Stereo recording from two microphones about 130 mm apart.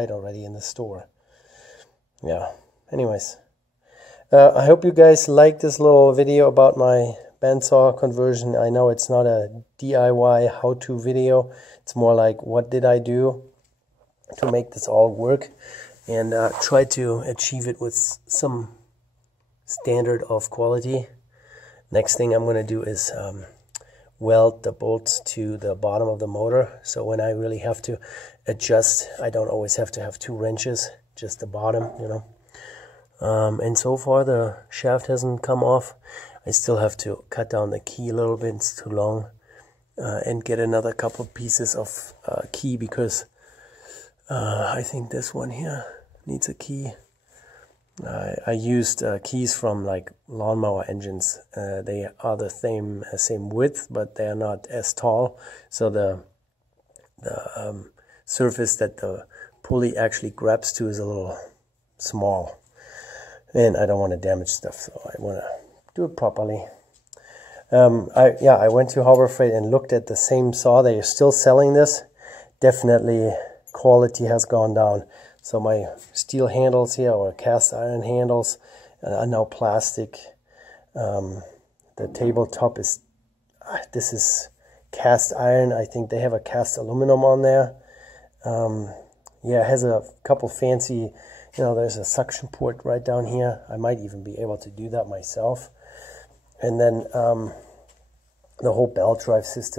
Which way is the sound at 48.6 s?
Centre (ahead or behind).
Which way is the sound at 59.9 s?
15° right (ahead or behind).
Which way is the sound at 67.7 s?
15° right (ahead or behind).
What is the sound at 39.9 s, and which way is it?
Speech, 20° right (ahead or behind).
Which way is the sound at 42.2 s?
5° right (ahead or behind).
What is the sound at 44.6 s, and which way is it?
Speech, 5° right (ahead or behind).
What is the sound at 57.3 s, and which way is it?
Speech, 10° right (ahead or behind).